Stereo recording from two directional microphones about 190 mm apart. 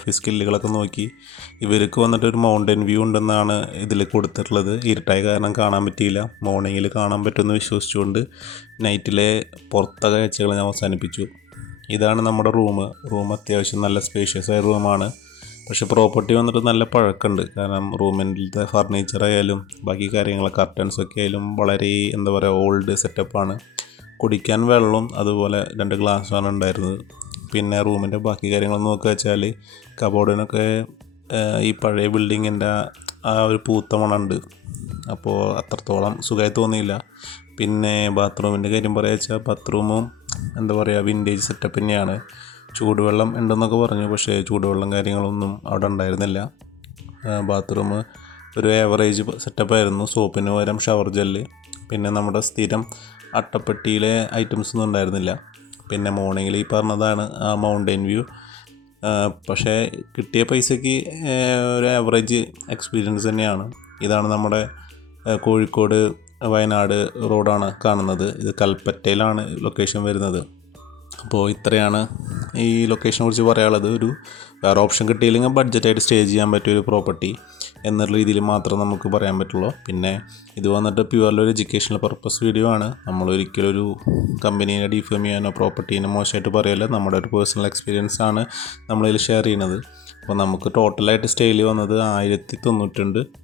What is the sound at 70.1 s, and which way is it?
Speech, 25° left (ahead or behind).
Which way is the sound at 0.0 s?
30° left (ahead or behind).